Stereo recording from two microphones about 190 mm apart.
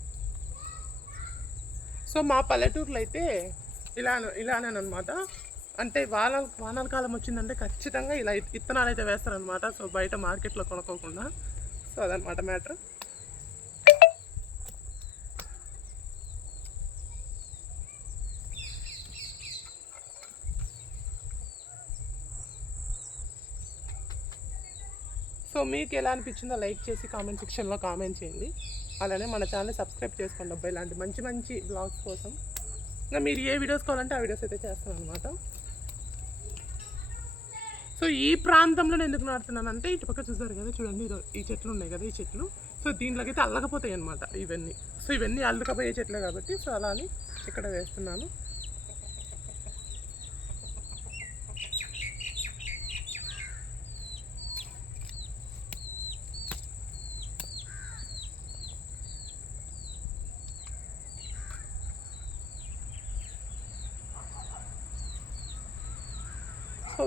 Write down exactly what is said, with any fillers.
So మా పల్లెటూరులో అయితే ఇలా ఇలానేనమాట. అంటే వాన వానాల కాలం వచ్చిందంటే ఖచ్చితంగా ఇలా విత్తనాలు అయితే వేస్తారనమాట. సో బయట మార్కెట్లో కొనుక్కోకుండా. సో అదనమాట మ్యాటర్. సో మీకు ఎలా అనిపించిందో లైక్ చేసి కామెంట్ సెక్షన్లో కామెంట్ చేయండి. అలానే మన ఛానల్ సబ్స్క్రైబ్ చేసుకోండి అబ్బాయి, ఇలాంటి మంచి మంచి బ్లాగ్స్ కోసం. ఇంకా మీరు ఏ వీడియోస్ కావాలంటే ఆ వీడియోస్ అయితే చేస్తాను అనమాట. సో ఈ ప్రాంతంలో నేను ఎందుకు నాడుతున్నానంటే ఇటు పక్క చూసారు కదా, చూడండి ఈ చెట్లు ఉన్నాయి కదా, ఈ చెట్లు. సో దీంట్లోకి అయితే అల్లకపోతాయి అనమాట ఇవన్నీ. సో ఇవన్నీ అల్లుకపోయే చెట్లే కాబట్టి సో అలా అని ఇక్కడ వేస్తున్నాను.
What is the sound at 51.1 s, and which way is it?
Bird, 40° left (ahead or behind).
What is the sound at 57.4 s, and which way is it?
Crow, 10° left (ahead or behind).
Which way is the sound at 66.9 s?
30° left (ahead or behind).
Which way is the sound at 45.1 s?
5° left (ahead or behind).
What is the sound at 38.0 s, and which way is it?
Speech, 5° left (ahead or behind).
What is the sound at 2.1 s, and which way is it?
Cricket, 5° left (ahead or behind).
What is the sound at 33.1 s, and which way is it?
Speech, 5° left (ahead or behind).